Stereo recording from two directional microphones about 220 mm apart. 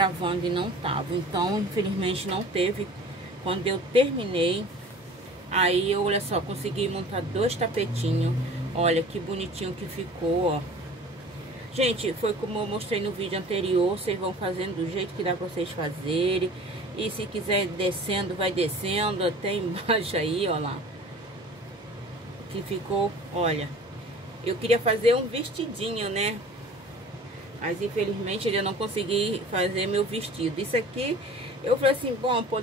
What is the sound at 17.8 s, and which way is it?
Speech, 25° right (ahead or behind).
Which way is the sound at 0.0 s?
20° right (ahead or behind).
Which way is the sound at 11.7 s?
30° right (ahead or behind).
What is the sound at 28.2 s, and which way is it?
Speech, 25° right (ahead or behind).